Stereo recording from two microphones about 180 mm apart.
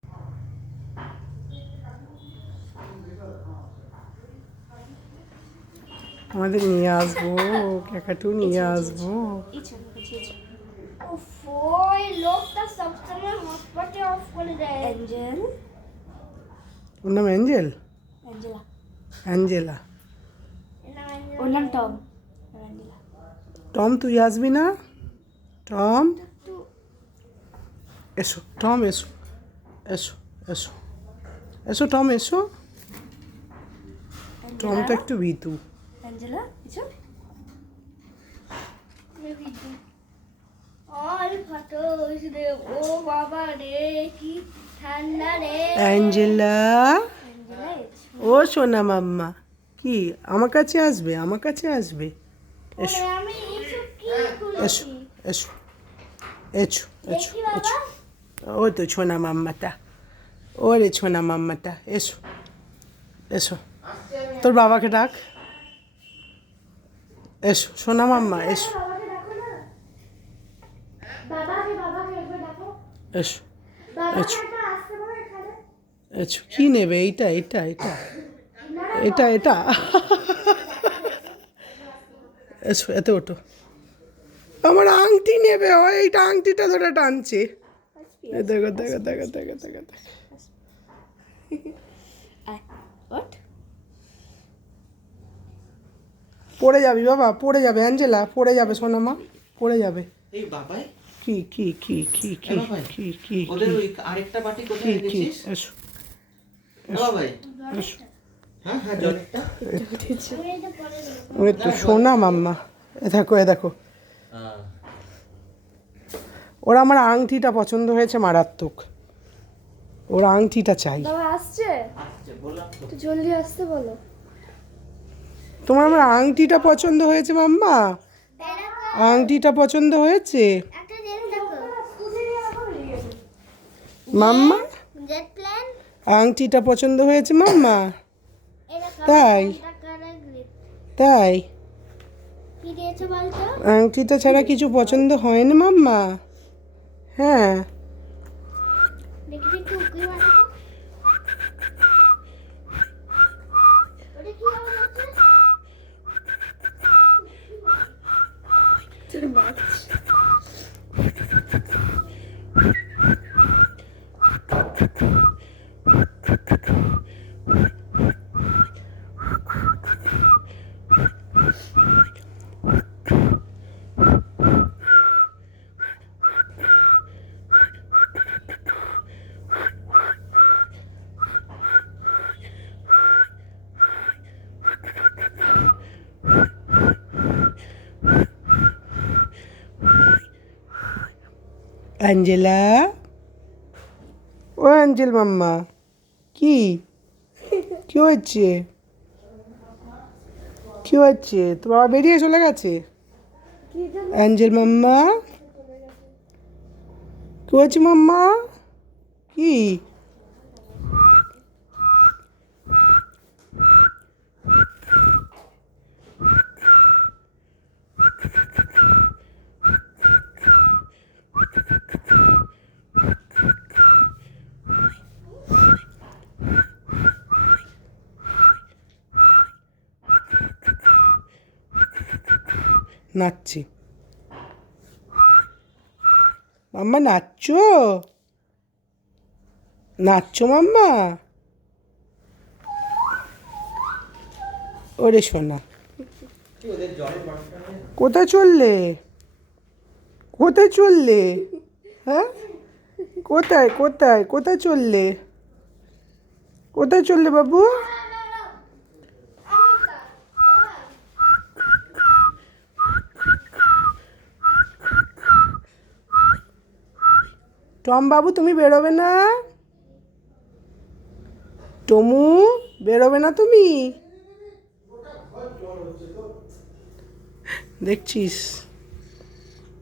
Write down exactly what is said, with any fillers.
আমাদের নিয়ে আসবো, ক্যাকাটু নিয়ে আসবো। ওর নাম অ্যাঞ্জেল, অ্যাঞ্জেলা। ওর নাম টম। টম তুই আসবি না? টম এসো, টম এসো, এসো এসো এসো টম এসো। টমটা একটু ভীতু। অ্যাঞ্জেলা এসো। ও বাবা রে কি ঠান্ডা রে। অ্যাঞ্জেলা, ও সোনা মাম্মা, কি আমার কাছে আসবে? আমার কাছে আসবে। এসো এসো এসো এসো এসো এসো। ও তো সোনা মাম্মাটা, ওরে সোনা মাম্মাটা, এসো এসো। তোর বাবাকে ডাক। এসো সোনা মাম্মা, এসো এসো এসো এসো। কি নেবে? এইটা এটা এটা এটা এটা। এসো, এতে ওঠো। আমার আংটি নেবে, ও এইটা আংটিটা ধরে টানছে। দেখো দেখো দেখো দেখো দেখো দেখো। পড়ে যাবি বাবা, পড়ে যাবে। অ্যাঞ্জেলা পড়ে যাবে, সোনামা পড়ে যাবে। এই বাবাই কি কি কি কি কি কি কি ওদের ওই আরেকটা বাটি কোথায় রেখেছিস? এসো বাবাই, এসো। হ্যাঁ হ্যাঁ, জলটা ওই তো সোনা মাম্মা। এ দেখো এ দেখো, ওরা আমার আংটিটা পছন্দ হয়েছে মারাত্মক। ওরা আংটিটা চাই। বাবা আসছে, আসছে বলো তো, জলদি আসতে বলো। তোমার আমার আংটিটা পছন্দ হয়েছে মাম্মা? আংটিটা পছন্দ হয়েছে মাম্মা? আংটিটা পছন্দ হয়েছে মাম্মা? তাই তাই আংটিটা ছাড়া কিছু পছন্দ হয় না মাম্মা? হ্যাঁ। অ্যাঞ্জেলা, ও অ্যাঞ্জেল মাম্মা, কি কি হচ্ছে? কি হচ্ছে? তো বাবা বেরিয়ে চলে গেছে। অ্যাঞ্জেল মাম্মা, কি হচ্ছে মাম্মা? কি নাচছি মাম্মা? নাচছো নাচছো মাম্মা? ওরে সোনা, কোথায় চললে? কোথায় চললে? হ্যাঁ, কোথায় কোথায় কোথায় চললে? কোথায় চললে বাবু? টম বাবু তুমি বেরোবে না? টমু বেরোবে না তুমি? দেখছিস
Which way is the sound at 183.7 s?
40° left (ahead or behind).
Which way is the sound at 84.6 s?
55° left (ahead or behind).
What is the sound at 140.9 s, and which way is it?
A woman's voice, 30° left (ahead or behind).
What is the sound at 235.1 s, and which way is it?
Whistling, 35° left (ahead or behind).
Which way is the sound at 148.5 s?
35° left (ahead or behind).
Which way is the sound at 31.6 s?
25° left (ahead or behind).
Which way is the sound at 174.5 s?
40° left (ahead or behind).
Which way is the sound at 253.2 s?
10° left (ahead or behind).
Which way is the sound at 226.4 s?
40° left (ahead or behind).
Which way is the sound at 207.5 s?
30° left (ahead or behind).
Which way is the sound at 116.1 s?
15° left (ahead or behind).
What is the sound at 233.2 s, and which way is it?
Speech, 30° left (ahead or behind).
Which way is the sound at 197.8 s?
30° left (ahead or behind).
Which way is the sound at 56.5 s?
20° left (ahead or behind).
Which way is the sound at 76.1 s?
30° left (ahead or behind).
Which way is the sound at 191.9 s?
40° left (ahead or behind).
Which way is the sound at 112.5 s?
20° left (ahead or behind).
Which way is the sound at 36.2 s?
30° left (ahead or behind).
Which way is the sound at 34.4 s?
20° left (ahead or behind).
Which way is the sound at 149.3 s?
40° left (ahead or behind).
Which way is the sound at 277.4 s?
Centre (ahead or behind).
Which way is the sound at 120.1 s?
35° left (ahead or behind).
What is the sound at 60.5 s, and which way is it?
Speech, 25° left (ahead or behind).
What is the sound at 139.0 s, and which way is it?
Speech, 35° left (ahead or behind).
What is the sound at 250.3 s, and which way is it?
Speech, 10° left (ahead or behind).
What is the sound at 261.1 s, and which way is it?
Whistling, 20° left (ahead or behind).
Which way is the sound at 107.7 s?
10° left (ahead or behind).